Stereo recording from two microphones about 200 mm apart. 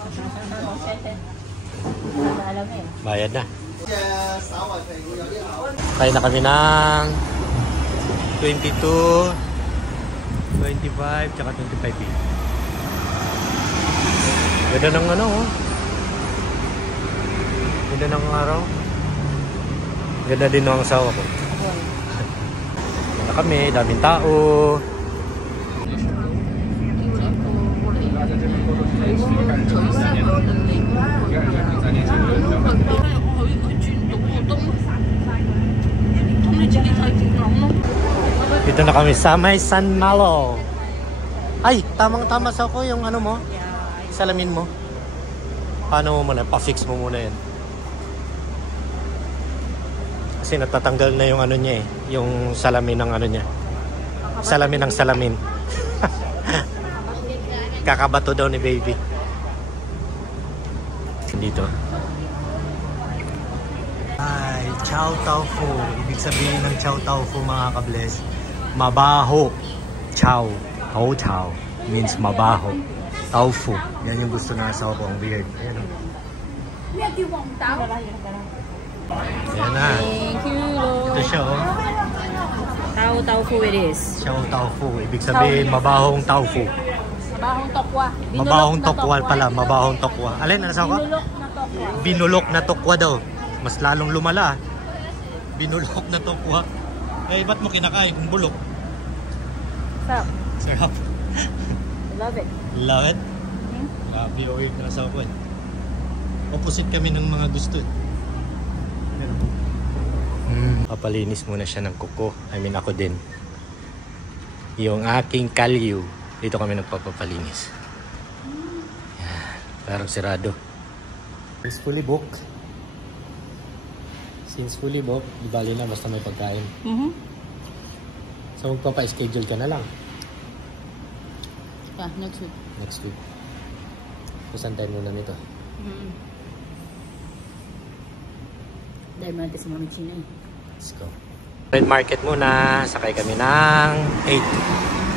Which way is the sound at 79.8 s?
10° right (ahead or behind).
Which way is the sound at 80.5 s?
25° right (ahead or behind).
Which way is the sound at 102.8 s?
35° right (ahead or behind).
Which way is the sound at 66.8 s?
15° right (ahead or behind).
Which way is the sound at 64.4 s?
10° right (ahead or behind).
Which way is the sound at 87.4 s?
5° right (ahead or behind).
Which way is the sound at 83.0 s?
40° right (ahead or behind).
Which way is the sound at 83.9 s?
10° right (ahead or behind).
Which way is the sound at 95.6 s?
20° right (ahead or behind).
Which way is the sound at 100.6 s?
40° right (ahead or behind).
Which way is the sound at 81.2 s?
5° right (ahead or behind).